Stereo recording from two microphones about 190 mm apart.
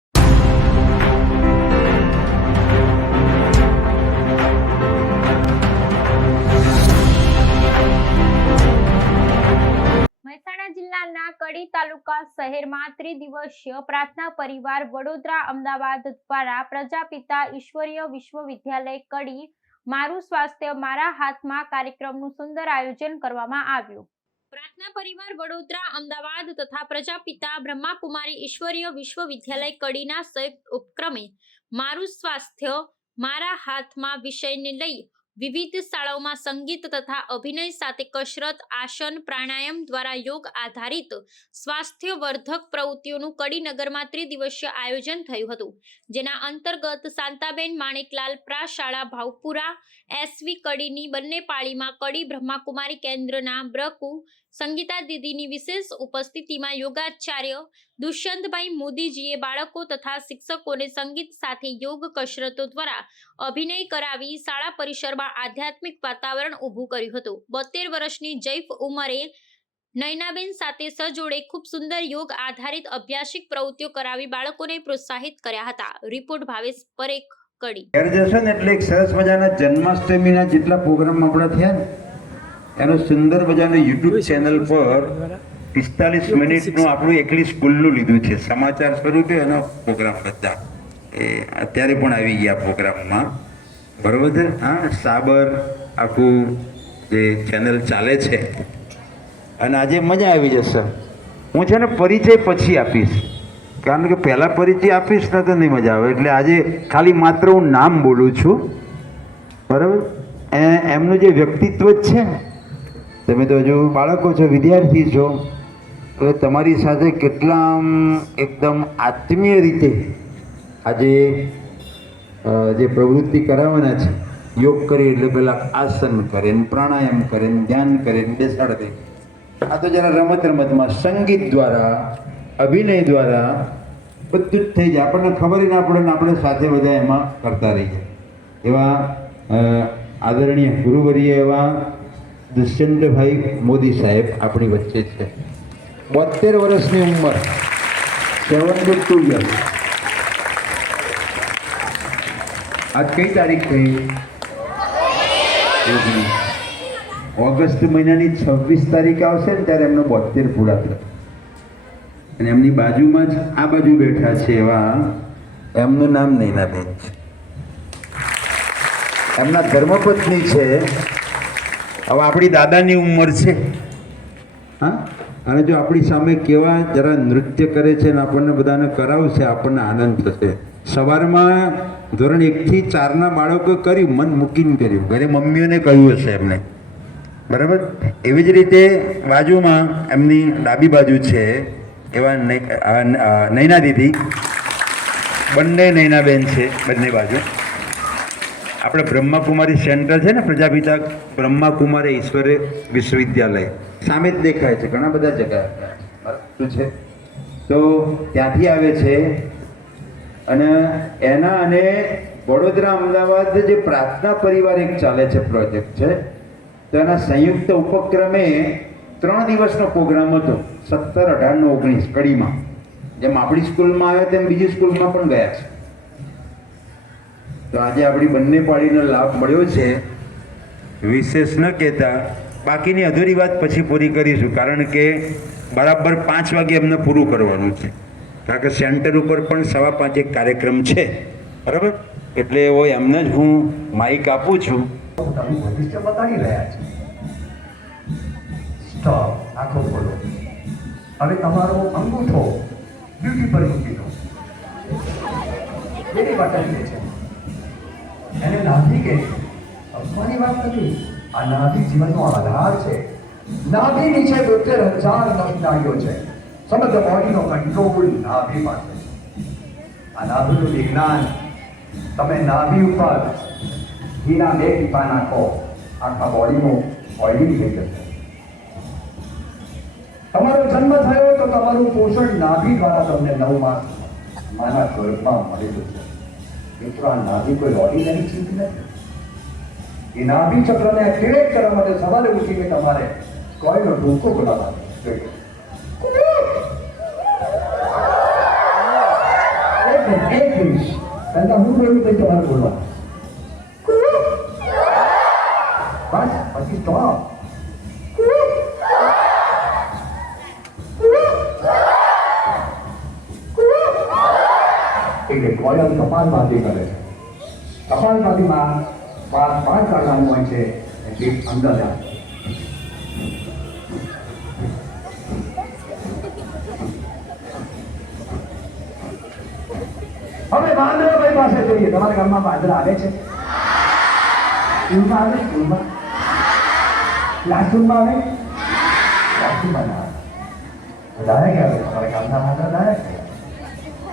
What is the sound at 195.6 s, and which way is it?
A man's voice, 50° left (ahead or behind).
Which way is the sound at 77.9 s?
45° left (ahead or behind).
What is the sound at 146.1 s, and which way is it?
A man's voice, 30° right (ahead or behind).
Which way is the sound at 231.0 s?
60° left (ahead or behind).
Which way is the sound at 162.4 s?
65° left (ahead or behind).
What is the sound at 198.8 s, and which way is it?
A man's voice, 50° left (ahead or behind).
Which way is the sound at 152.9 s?
65° left (ahead or behind).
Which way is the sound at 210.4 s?
55° left (ahead or behind).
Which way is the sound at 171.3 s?
45° right (ahead or behind).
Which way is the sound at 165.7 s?
20° left (ahead or behind).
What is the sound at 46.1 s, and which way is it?
Speech, 5° left (ahead or behind).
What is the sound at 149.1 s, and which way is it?
A man's voice, 10° left (ahead or behind).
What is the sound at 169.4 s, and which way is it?
A man's voice, 25° left (ahead or behind).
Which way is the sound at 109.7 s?
20° right (ahead or behind).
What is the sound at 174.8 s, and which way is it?
A man's voice, 60° left (ahead or behind).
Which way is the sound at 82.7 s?
55° left (ahead or behind).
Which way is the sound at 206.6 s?
50° left (ahead or behind).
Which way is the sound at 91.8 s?
55° left (ahead or behind).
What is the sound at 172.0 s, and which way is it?
A man's voice, 35° left (ahead or behind).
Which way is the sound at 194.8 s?
55° right (ahead or behind).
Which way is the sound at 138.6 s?
40° right (ahead or behind).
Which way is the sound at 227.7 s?
55° left (ahead or behind).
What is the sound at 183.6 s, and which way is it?
A man's voice, 60° left (ahead or behind).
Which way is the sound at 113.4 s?
15° right (ahead or behind).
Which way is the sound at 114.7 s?
20° right (ahead or behind).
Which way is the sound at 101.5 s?
10° left (ahead or behind).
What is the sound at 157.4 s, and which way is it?
A man's voice, 55° left (ahead or behind).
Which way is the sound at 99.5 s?
35° left (ahead or behind).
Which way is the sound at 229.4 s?
55° left (ahead or behind).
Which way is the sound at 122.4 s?
20° right (ahead or behind).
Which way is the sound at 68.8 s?
5° left (ahead or behind).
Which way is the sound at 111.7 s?
15° right (ahead or behind).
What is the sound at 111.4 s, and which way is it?
A man's voice, 35° right (ahead or behind).